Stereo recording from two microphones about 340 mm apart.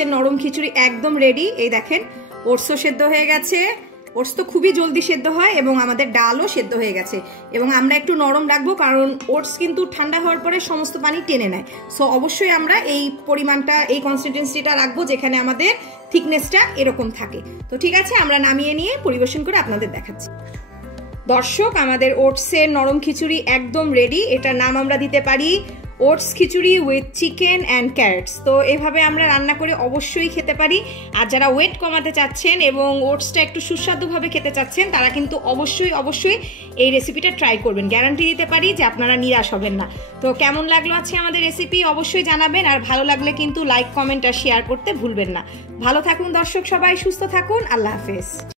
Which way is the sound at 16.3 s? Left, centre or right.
Right.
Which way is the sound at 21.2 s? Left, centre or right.
Centre.